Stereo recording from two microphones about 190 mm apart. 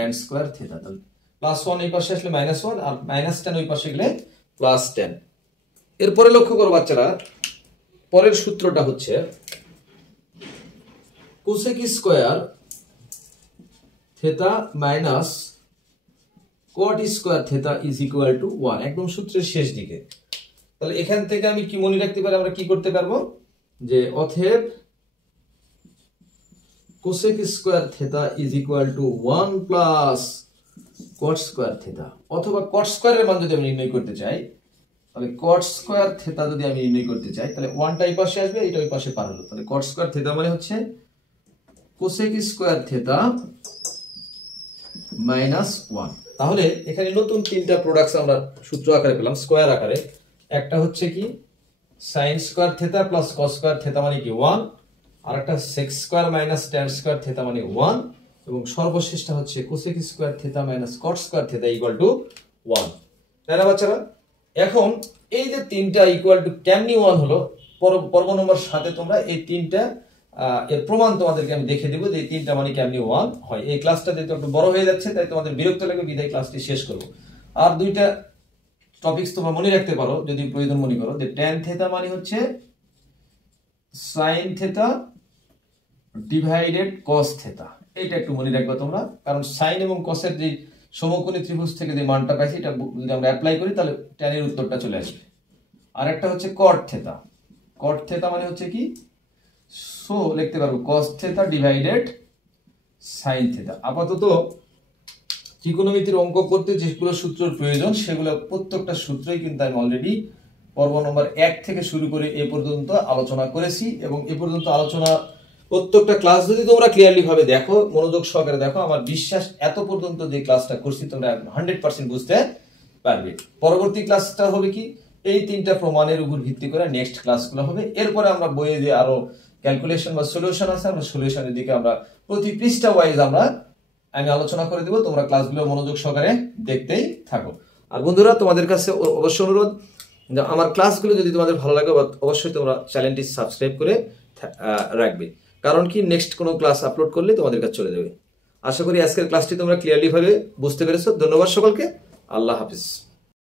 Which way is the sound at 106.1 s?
25° left (ahead or behind).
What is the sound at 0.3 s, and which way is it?
Speech, 25° left (ahead or behind).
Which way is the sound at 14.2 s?
30° left (ahead or behind).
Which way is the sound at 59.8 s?
25° left (ahead or behind).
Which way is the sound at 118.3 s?
15° left (ahead or behind).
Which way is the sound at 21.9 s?
30° left (ahead or behind).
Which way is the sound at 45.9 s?
25° left (ahead or behind).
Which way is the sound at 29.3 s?
20° left (ahead or behind).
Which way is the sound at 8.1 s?
55° left (ahead or behind).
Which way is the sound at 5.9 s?
60° left (ahead or behind).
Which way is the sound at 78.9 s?
20° left (ahead or behind).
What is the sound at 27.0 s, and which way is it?
A man's voice, 25° left (ahead or behind).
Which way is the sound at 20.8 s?
20° left (ahead or behind).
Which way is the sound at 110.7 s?
20° left (ahead or behind).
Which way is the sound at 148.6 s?
15° left (ahead or behind).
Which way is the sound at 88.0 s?
20° left (ahead or behind).